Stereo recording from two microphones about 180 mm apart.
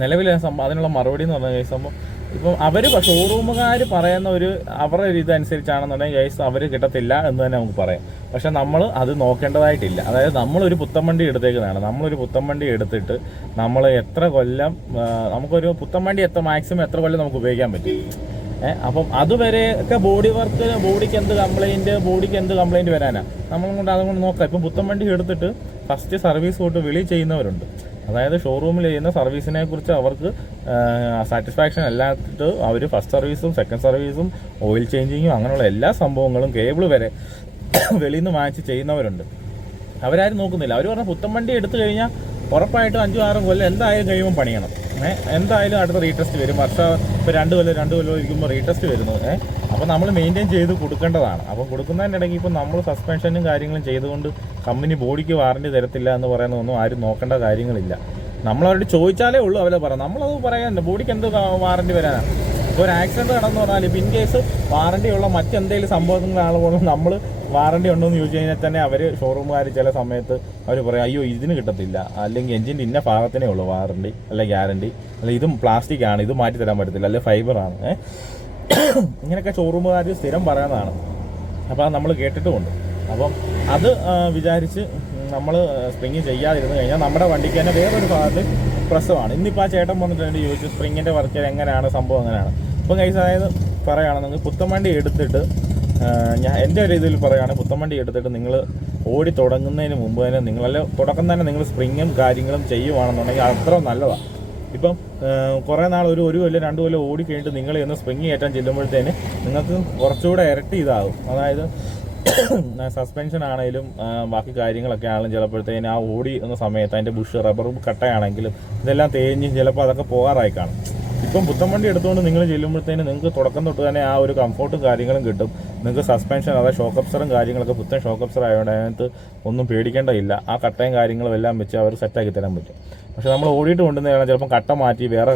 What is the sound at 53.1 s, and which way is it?
Speech, centre (ahead or behind).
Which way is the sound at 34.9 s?
Centre (ahead or behind).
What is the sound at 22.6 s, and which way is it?
Speech, centre (ahead or behind).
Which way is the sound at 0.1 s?
Centre (ahead or behind).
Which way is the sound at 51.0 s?
Centre (ahead or behind).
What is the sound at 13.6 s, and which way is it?
Speech, centre (ahead or behind).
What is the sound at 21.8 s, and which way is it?
Speech, centre (ahead or behind).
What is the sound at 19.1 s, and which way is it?
Speech, 5° right (ahead or behind).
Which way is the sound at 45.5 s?
Centre (ahead or behind).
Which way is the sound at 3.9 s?
5° right (ahead or behind).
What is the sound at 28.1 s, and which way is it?
Speech, centre (ahead or behind).